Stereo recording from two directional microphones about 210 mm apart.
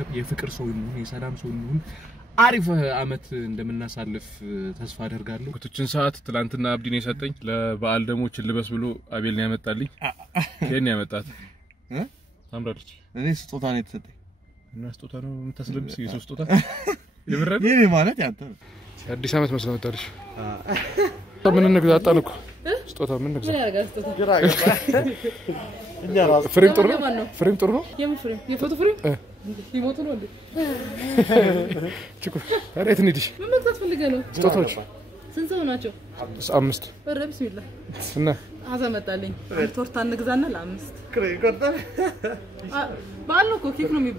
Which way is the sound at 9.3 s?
25° right (ahead or behind).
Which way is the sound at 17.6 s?
30° right (ahead or behind).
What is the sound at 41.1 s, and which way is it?
Speech, 55° right (ahead or behind).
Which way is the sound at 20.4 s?
50° right (ahead or behind).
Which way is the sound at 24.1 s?
20° left (ahead or behind).